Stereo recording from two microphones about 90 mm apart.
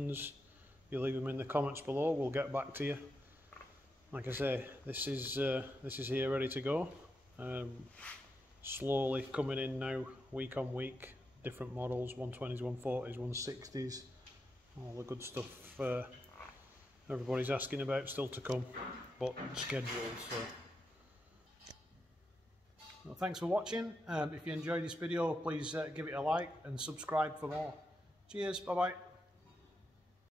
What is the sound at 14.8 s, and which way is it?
Speech, 30° right (ahead or behind).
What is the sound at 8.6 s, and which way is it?
Speech, 25° right (ahead or behind).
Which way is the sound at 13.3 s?
35° right (ahead or behind).